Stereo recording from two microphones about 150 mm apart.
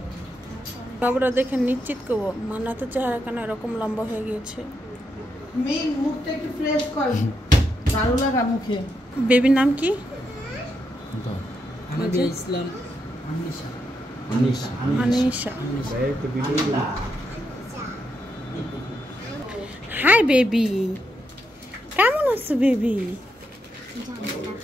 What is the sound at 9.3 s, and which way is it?
Speech, 10° right (ahead or behind).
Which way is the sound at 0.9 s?
10° right (ahead or behind).